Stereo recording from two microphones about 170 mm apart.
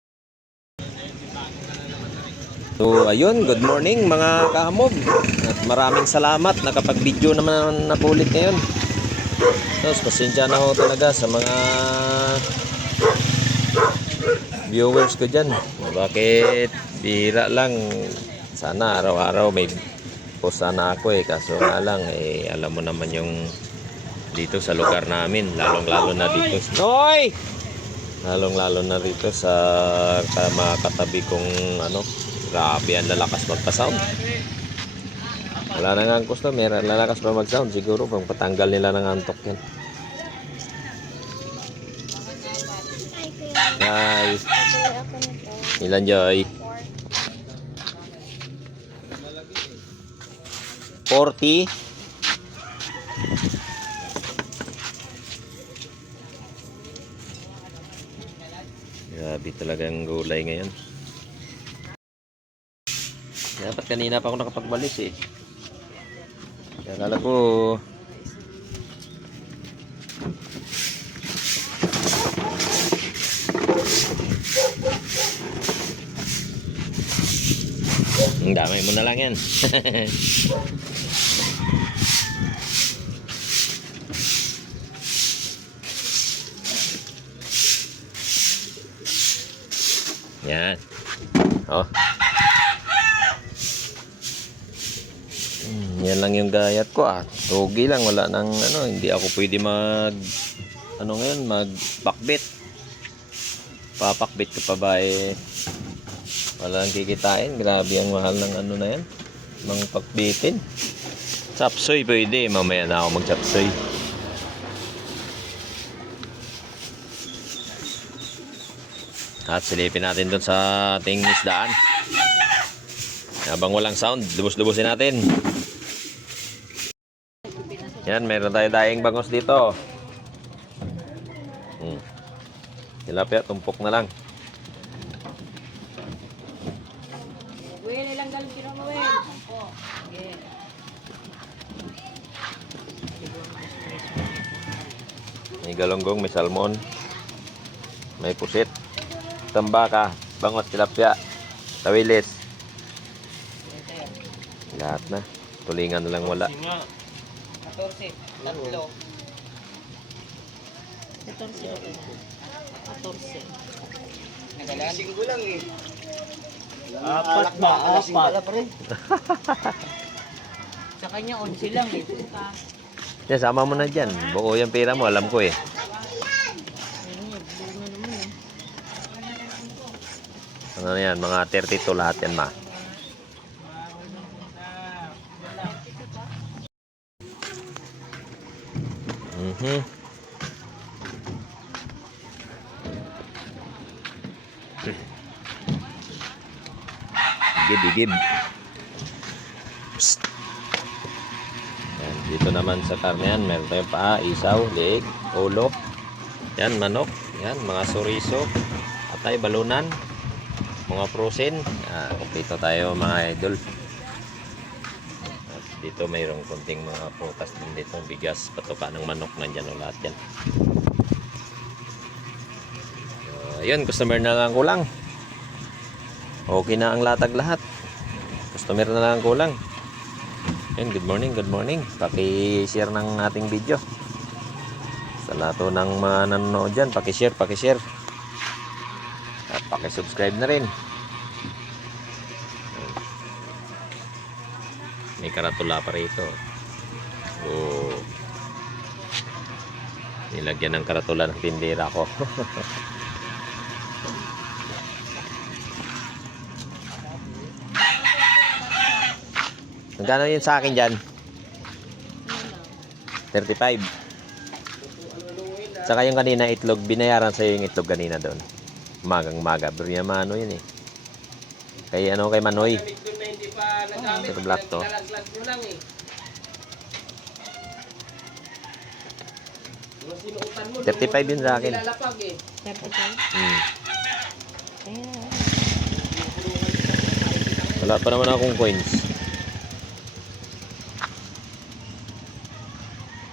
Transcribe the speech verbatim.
So ayun, good morning mga kahamog. At maraming salamat, nakapag-video naman na ulit ngayon. So pasensya na ho talaga sa mga viewers ko dyan. Bakit bihira lang, sana araw-araw may post sana ako eh. Kaso nga lang eh, alam mo naman yung dito sa lugar namin, lalong-lalo na dito. Noy! Lalong-lalo na dito sa mga katabi kong ano, grabe ang lalakas magpa-sound. Wala na nga ang customer, lalakas pa mag-sound. Siguro pang patanggal nila ng antok yan. Hi. Ilan Joy? forty. Grabe talagang gulay ngayon. Dapat kanina pa ako nakapagbalis eh. Akala ko ang damay mo na lang yan. Yan. Oh. Yan lang yung gayat ko ah. Tugi lang, wala nang ano, hindi ako pwede mag ano ngayon, magpakbit. Papakbit ko pa ba eh. Wala nang kikitain. Grabe ang mahal ng ano na yan. Mang pakbitin. Chapsoy pwede, mamaya na ako mag-chapsoy. At silipin natin doon sa ating isdaan. Habang walang sound, lubos-lubosin natin. Yan, meron tayo daing bangos dito. Hmm. Tilapia, tumpok na lang. Well, ilang galong kilo mo, Well? Okay. May galonggong, may salmon, may pusit, tambaka, bangos, tilapia, tawilis. Lahat na. Tulingan na lang wala. fourteen, tatlo. fourteen. fourteen. Nagalasing ko lang eh. Apat ba? Apat. Sa kanya, onse lang eh. Yan, sama mo na dyan. Buo yung pera mo, alam ko eh. Ano yan, mga thirty-two lahat yan ma. Mm-hmm. Igib-igib. Yan, dito naman sa karnehan, meron tayong paa, isaw, leeg, ulo. Yan, manok. Yan, mga suriso. Atay, balunan. Mga prosin. Ah, dito tayo mga idol. Dito mayroong konting mga prutas din dito, bigas, patuka ng manok, nandyan o lahat yan. Uh, yun, customer na lang kulang. Okay na ang latag lahat. Customer na lang kulang. Yun, good morning, good morning. Paki-share ng ating video. Sa lahat ng mga nanonood dyan, paki-share, paki-share. At paki-subscribe na rin. May karatula pa rito. Oh. Nilagyan ng karatula ng tindera ko. Magkano yun sa akin dyan? thirty-five. Saka yung kanina itlog, binayaran sa'yo yung itlog kanina doon. Magang-maga. Pero yung mano yun eh. Kay ano, kay Manoy. Ito black to. thirty-five yun sa akin. thirty-five? Hmm. Wala pa naman akong coins.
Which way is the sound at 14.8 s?
25° left (ahead or behind).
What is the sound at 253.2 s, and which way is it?
Vehicle, 5° left (ahead or behind).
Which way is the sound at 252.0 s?
15° right (ahead or behind).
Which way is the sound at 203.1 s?
30° left (ahead or behind).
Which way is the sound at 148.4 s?
5° left (ahead or behind).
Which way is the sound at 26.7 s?
25° left (ahead or behind).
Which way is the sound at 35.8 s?
15° left (ahead or behind).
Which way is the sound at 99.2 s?
20° left (ahead or behind).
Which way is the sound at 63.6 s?
10° right (ahead or behind).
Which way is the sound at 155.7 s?
10° left (ahead or behind).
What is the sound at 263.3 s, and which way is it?
Speech, 20° left (ahead or behind).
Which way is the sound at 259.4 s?
Centre (ahead or behind).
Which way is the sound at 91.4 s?
15° left (ahead or behind).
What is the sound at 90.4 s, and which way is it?
Speech, 65° left (ahead or behind).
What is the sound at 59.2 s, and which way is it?
Speech, 10° left (ahead or behind).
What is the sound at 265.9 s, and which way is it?
Speech, 20° left (ahead or behind).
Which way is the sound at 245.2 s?
5° right (ahead or behind).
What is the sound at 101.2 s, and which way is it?
Speech, 25° left (ahead or behind).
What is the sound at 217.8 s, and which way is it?
Speech, 10° right (ahead or behind).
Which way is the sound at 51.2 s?
10° left (ahead or behind).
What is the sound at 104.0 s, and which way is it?
Speech, 10° left (ahead or behind).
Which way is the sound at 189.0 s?
10° left (ahead or behind).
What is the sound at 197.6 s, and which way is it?
Chicken, 25° right (ahead or behind).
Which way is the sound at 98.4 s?
15° right (ahead or behind).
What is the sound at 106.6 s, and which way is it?
Speech, 25° left (ahead or behind).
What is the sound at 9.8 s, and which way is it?
Speech, 25° left (ahead or behind).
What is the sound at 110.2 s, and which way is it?
Speech, 5° right (ahead or behind).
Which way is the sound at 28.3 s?
20° left (ahead or behind).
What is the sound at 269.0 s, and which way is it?
Speech, 20° left (ahead or behind).